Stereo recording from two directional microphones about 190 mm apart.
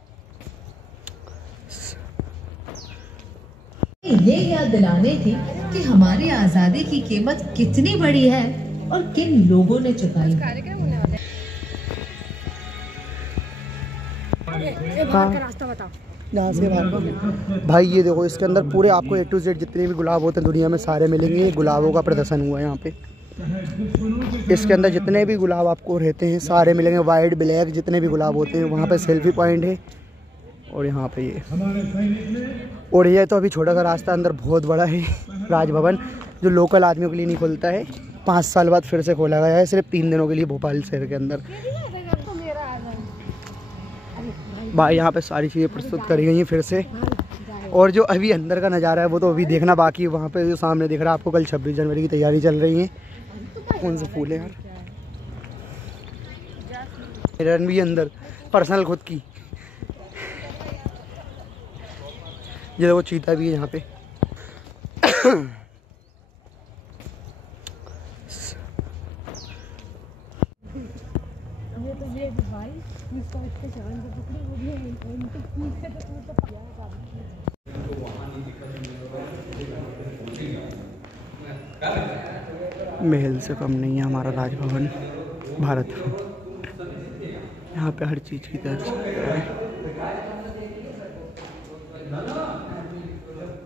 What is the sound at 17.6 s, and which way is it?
A man's voice, 20° right (ahead or behind).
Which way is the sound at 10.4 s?
55° right (ahead or behind).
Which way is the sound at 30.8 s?
5° right (ahead or behind).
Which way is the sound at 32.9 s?
15° right (ahead or behind).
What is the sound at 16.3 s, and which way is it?
Speech, 45° right (ahead or behind).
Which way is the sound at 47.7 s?
Centre (ahead or behind).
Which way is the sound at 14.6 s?
65° right (ahead or behind).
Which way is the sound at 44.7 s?
5° right (ahead or behind).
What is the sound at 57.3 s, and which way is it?
A man's voice, 5° right (ahead or behind).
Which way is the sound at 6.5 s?
Centre (ahead or behind).